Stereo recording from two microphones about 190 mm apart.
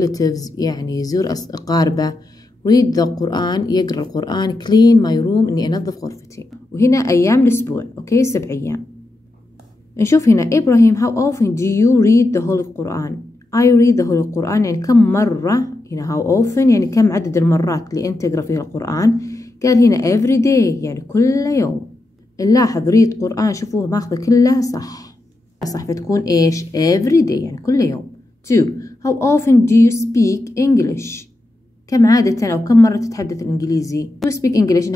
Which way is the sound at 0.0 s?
20° left (ahead or behind).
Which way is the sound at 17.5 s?
15° left (ahead or behind).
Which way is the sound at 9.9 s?
15° left (ahead or behind).